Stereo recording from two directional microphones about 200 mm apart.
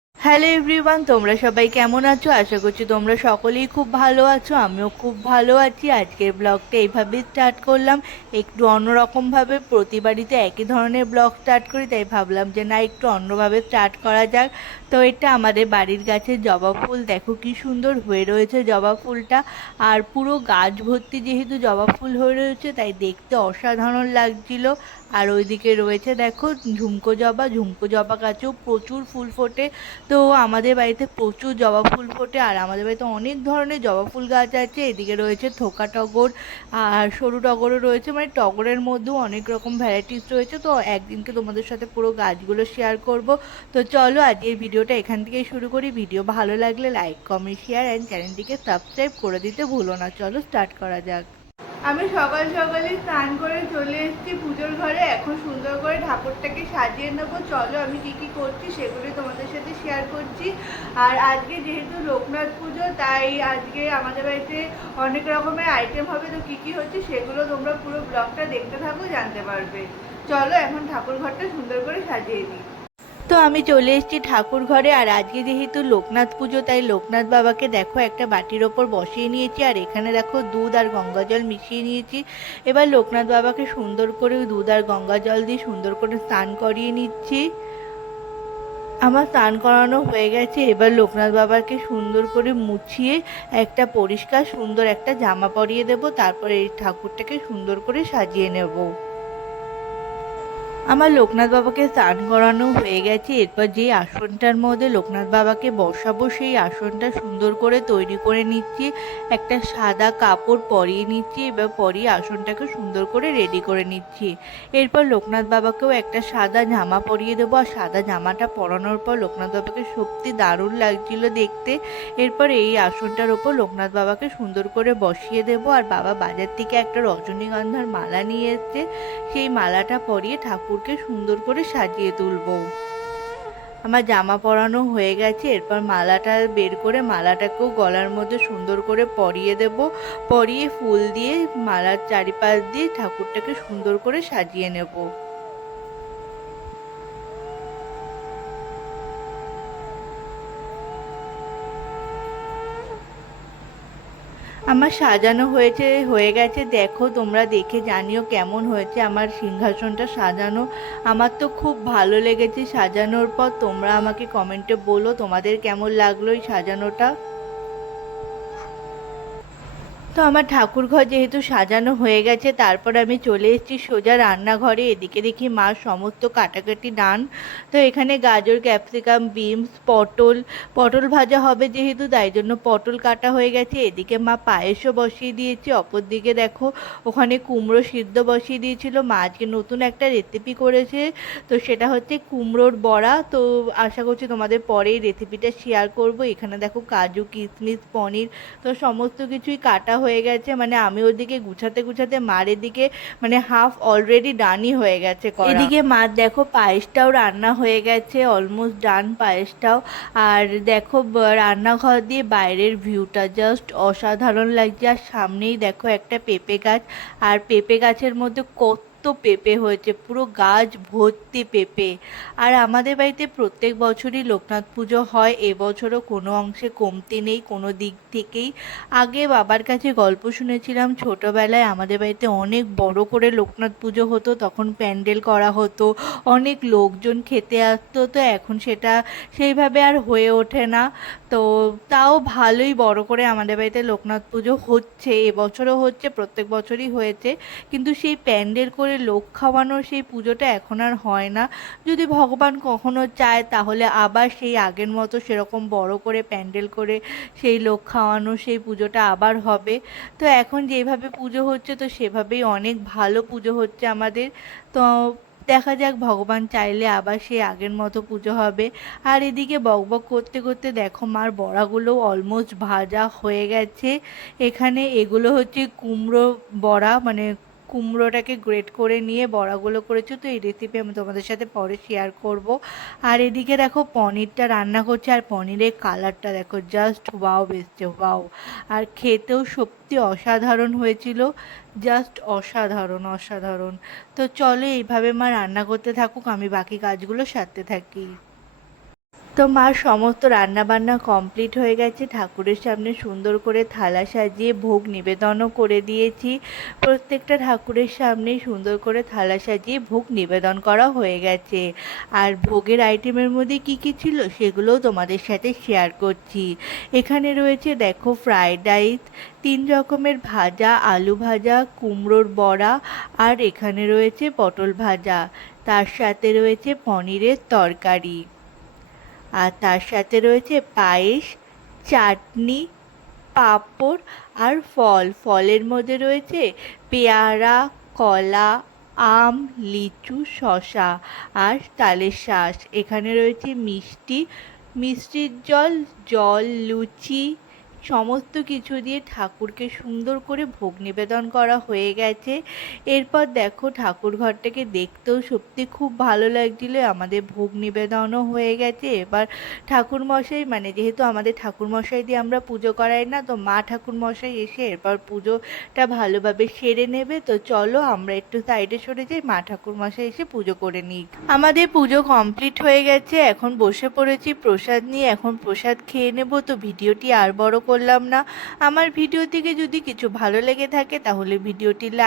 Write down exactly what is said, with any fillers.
Hello everyone, তোমরা সবাই কেমন আছো? আশা করছি তোমরা সকলেই খুব ভালো আছো। আমিও খুব ভালো আছি। আজকের ব্লগটা এইভাবেই স্টার্ট করলাম, একটু অন্যরকমভাবে। প্রতিবারই তো একই ধরনের ব্লগ স্টার্ট করি, তাই ভাবলাম যে না, একটু অন্যভাবে স্টার্ট করা যাক। তো এটা আমাদের বাড়ির গাছের জবা ফুল, দেখো কি সুন্দর হয়ে রয়েছে জবা ফুলটা। আর পুরো গাছ ভর্তি যেহেতু জবা ফুল হয়ে রয়েছে, তাই দেখতে অসাধারণ লাগছিল। আর ওইদিকে রয়েছে দেখো ঝুমকো জবা, ঝুমকো জবা গাছেও প্রচুর ফুল ফোটে। তো আমাদের বাড়িতে প্রচুর জবা ফুল ফোটে, আর আমাদের বাড়িতে অনেক ধরনের জবা ফুল গাছ আছে। এদিকে রয়েছে থোকা টগর আর সরু টগরও রয়েছে, মানে টগরের মধ্যেও অনেক রকম ভ্যারাইটিস রয়েছে। তো একদিনকে তোমাদের সাথে পুরো গাছগুলো শেয়ার করব। তো চলো আজকের ভিডিওটা এখান থেকেই শুরু করি। ভিডিও ভালো লাগলে লাইক, কমেন্ট, শেয়ার অ্যান্ড চ্যানেলটিকে সাবস্ক্রাইব করে দিতে ভুলো না। চলো স্টার্ট করা যাক। আমি সকাল সকালে স্নান করে চলে এসেছি পুজোর ঘরে। এখন সুন্দর করে ঠাকুরটাকে সাজিয়ে নেবো। চলো আমি কী কী করছি সেগুলি তোমাদের সাথে শেয়ার করছি। আর আজকে যেহেতু লোকনাথ পুজো, তাই আজকে আমাদের বাড়িতে অনেক রকমের আইটেম হবে। তো কী কী হচ্ছে সেগুলো তোমরা পুরো ব্লগটা দেখতে থাকো, জানতে পারবে। চলো এখন ঠাকুর ঘরটা সুন্দর করে সাজিয়ে দিই। তো আমি চলে এসেছি ঠাকুর ঘরে। আর আজকে যেহেতু লোকনাথ পুজো, তাই লোকনাথ বাবাকে দেখো একটা বাটির ওপর বসিয়ে নিয়েছি। আর এখানে দেখো দুধ আর গঙ্গা জল মিশিয়ে নিয়েছি। এবার লোকনাথ বাবাকে সুন্দর করে দুধ আর গঙ্গা জল দিয়ে সুন্দর করে স্নান করিয়ে নিচ্ছি। আমার স্নান করানো হয়ে গেছে। এবার লোকনাথ বাবাকে সুন্দর করে মুছিয়ে একটা পরিষ্কার সুন্দর একটা জামা পরিয়ে দেব। তারপরে এই ঠাকুরটাকে সুন্দর করে সাজিয়ে নেব। আমার লোকনাথ বাবাকে স্নান করানো হয়ে গেছে। এরপর যে আসনটার মধ্যে লোকনাথ বাবাকে বসাবো, সেই আসনটা সুন্দর করে তৈরি করে নিচ্ছি। একটা সাদা কাপড় পরিয়ে নিচ্ছি। এবার পরিয়ে আসনটাকে সুন্দর করে রেডি করে নিচ্ছি। এরপর লোকনাথ বাবাকেও একটা সাদা জামা পরিয়ে দেবো। আর সাদা জামাটা পরানোর পর লোকনাথ বাবাকে সত্যি দারুণ লাগছিল দেখতে। এরপর এই আসনটার ওপর লোকনাথ বাবাকে সুন্দর করে বসিয়ে দেবো। আর বাবা বাজার থেকে একটা রজনীগন্ধার মালা নিয়ে এসছে, সেই মালাটা পরিয়ে ঠাকুর সুন্দর করে সাজিয়ে তুলবো। আমার জামা পরানো হয়ে গেছে। এরপর মালাটা বের করে মালাটাকেও গলার মধ্যে সুন্দর করে পরিয়ে দেব। পরিয়ে ফুল দিয়ে মালার চারিপাশ দিয়ে ঠাকুরটাকে সুন্দর করে সাজিয়ে নেব। আমার সাজানো হয়েছে হয়ে গেছে দেখো, তোমরা দেখে জানিও কেমন হয়েছে আমার সিংহাসনটা সাজানো। আমার তো খুব ভালো লেগেছে সাজানোর পর। তোমরা আমাকে কমেন্টে বলো তোমাদের কেমন লাগলো এই সাজানোটা। তো আমার ঠাকুর ঘর যেহেতু সাজানো হয়ে গেছে, তারপর আমি চলে এসেছি সোজা রান্নাঘরে। এদিকে দেখি মা সমস্ত কাটাকাটি ডান। তো এখানে গাজর, ক্যাপসিকাম, বিনস, পটল পটল ভাজা হবে যেহেতু, তাই জন্য পটল কাটা হয়ে গেছে। এদিকে মা পায়েসও বসিয়ে দিয়েছে। অপর দিকে দেখো ওখানে কুমড়ো সিদ্ধ বসিয়ে দিয়েছিল। মা আজকে নতুন একটা রেসিপি করেছে, তো সেটা হচ্ছে কুমড়োর বড়া। তো আশা করছি তোমাদের পরে এই রেসিপিটা শেয়ার করব। এখানে দেখো কাজু, কিশমিশ, পনির তো সমস্ত কিছুই কাটা হয়ে গেছে, মানে আমি ওদিকে গুছাতে গুছাতে মার এদিকে মানে হাফ অলরেডি ডানই হয়ে গেছে। এদিকে মার দেখো পায়েসটাও রান্না হয়ে গেছে, অলমোস্ট ডান পায়েসটাও। আর দেখো রান্নাঘর দিয়ে বাইরের ভিউটা জাস্ট অসাধারণ লাগছে। আর সামনেই দেখো একটা পেঁপে গাছ, আর পেঁপে গাছের মধ্যে কত তো পেঁপে হয়েছে, পুরো গাছ ভর্তি পেঁপে। আর আমাদের বাড়িতে প্রত্যেক বছরই লোকনাথ পুজো হয়, এবছরও কোনো অংশে কমতি নেই কোনো দিক থেকেই। আগে বাবার কাছে গল্প শুনেছিলাম ছোটোবেলায় আমাদের বাড়িতে অনেক বড় করে লোকনাথ পুজো হতো, তখন প্যান্ডেল করা হতো, অনেক লোকজন খেতে আসতো। তো এখন সেটা সেইভাবে আর হয়ে ওঠে না, তো তাও ভালোই বড় করে আমাদের বাড়িতে লোকনাথ পুজো হচ্ছে, এবছরও হচ্ছে, প্রত্যেক বছরই হয়েছে। কিন্তু সেই প্যান্ডেল করে লোক খাওয়ানোর সেই পুজোটা এখন আর হয় না। যদি ভগবান কখনো চায় তাহলে আবার সেই আগের মতো সেরকম বড় করে প্যান্ডেল করে সেই লোক খাওয়ানো সেই পুজোটা আবার হবে। তো এখন যেভাবে পুজো হচ্ছে তো সেভাবেই অনেক ভালো পুজো হচ্ছে আমাদের। তো দেখা যাক, ভগবান চাইলে আবার সেই আগের মতো পুজো হবে। আর এদিকে বকবক করতে করতে দেখো মার বড়াগুলো অলমোস্ট ভাজা হয়ে গেছে। এখানে এগুলো হচ্ছে কুমড়ো বড়া, মানে কুমড়োটাকে গ্রেট করে নিয়ে বড়াগুলো করেছো। তো এই রেসিপি আমি তোমাদের সাথে পরে শেয়ার করব। আর এদিকে দেখো পনিরটা রান্না করছে, আর পনিরের কালারটা দেখো জাস্ট ওয়াও বেসছে, ওয়াও। আর খেতেও সত্যি অসাধারণ হয়েছিল, জাস্ট অসাধারণ অসাধারণ। তো চলো এইভাবে মা রান্না করতে থাকুক, আমি বাকি কাজগুলো সারতে থাকি। তো মার সমস্ত রান্নাবান্না কমপ্লিট হয়ে গেছে, ঠাকুরের সামনে সুন্দর করে থালা সাজিয়ে ভোগ নিবেদনও করে দিয়েছি। প্রত্যেকটা ঠাকুরের সামনেই সুন্দর করে থালা সাজিয়ে ভোগ নিবেদন করা হয়ে গেছে। আর ভোগের আইটেমের মধ্যে কি কি ছিল সেগুলোও তোমাদের সাথে শেয়ার করছি। এখানে রয়েছে দেখো ফ্রাইড রাইস, তিন রকমের ভাজা, আলু ভাজা, কুমড়োর বড়া, আর এখানে রয়েছে পটল ভাজা, তার সাথে রয়েছে পনিরের তরকারি, আর তার সাথে রয়েছে পায়েস, চাটনি, পাঁপড় আর ফল। ফলের মধ্যে রয়েছে পেয়ারা, কলা, আম, লিচু, শসা আর তালের শাঁস। এখানে রয়েছে মিষ্টি, মিষ্টির জল, জল, লুচি, সমস্ত কিছু দিয়ে ঠাকুরকে সুন্দর করে ভোগ নিবেদন করা হয়ে গেছে। এরপর দেখো ঠাকুর ঘরটাকে দেখতেও সত্যি খুব ভালো লাগছিল। আমাদের ভোগ নিবেদনও হয়ে গেছে। এবার ঠাকুরমশাই, মানে যেহেতু আমাদের ঠাকুরমশাই দিয়ে আমরা পুজো করাই না, তো মা ঠাকুরমশাই এসে এরপর পুজোটা ভালোভাবে সেরে নেবে। তো চলো আমরা একটু সাইডে সরে যাই, মা ঠাকুরমশাই এসে পুজো করে নিই। আমাদের পুজো কমপ্লিট হয়ে গেছে, এখন বসে পড়েছি প্রসাদ নিয়ে, এখন প্রসাদ খেয়ে নেব। তো ভিডিওটি আর বড় করলাম না। আমার ভিডিও থেকে যদি কিছু ভালো লেগে থাকে তাহলে ভিডিওটি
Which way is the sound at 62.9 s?
5° left (ahead or behind).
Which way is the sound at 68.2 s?
10° left (ahead or behind).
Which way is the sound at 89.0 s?
45° right (ahead or behind).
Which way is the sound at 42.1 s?
50° right (ahead or behind).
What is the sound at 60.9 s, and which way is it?
Speech, 10° left (ahead or behind).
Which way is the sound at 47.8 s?
50° right (ahead or behind).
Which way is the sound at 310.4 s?
50° right (ahead or behind).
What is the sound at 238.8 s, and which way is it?
Speech, 50° right (ahead or behind).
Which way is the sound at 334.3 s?
50° right (ahead or behind).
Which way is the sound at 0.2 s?
50° right (ahead or behind).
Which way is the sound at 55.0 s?
Centre (ahead or behind).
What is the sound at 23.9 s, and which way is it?
Speech, 50° right (ahead or behind).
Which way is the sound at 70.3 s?
Centre (ahead or behind).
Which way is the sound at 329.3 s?
50° right (ahead or behind).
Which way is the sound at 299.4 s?
50° right (ahead or behind).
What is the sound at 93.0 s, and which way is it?
A woman's voice, 45° right (ahead or behind).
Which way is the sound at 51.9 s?
Centre (ahead or behind).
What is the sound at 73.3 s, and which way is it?
A woman's voice, 45° right (ahead or behind).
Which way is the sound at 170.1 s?
45° right (ahead or behind).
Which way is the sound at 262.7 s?
50° right (ahead or behind).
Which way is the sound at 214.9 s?
50° right (ahead or behind).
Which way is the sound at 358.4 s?
50° right (ahead or behind).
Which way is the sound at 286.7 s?
50° right (ahead or behind).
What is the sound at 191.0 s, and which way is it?
Speech, 40° right (ahead or behind).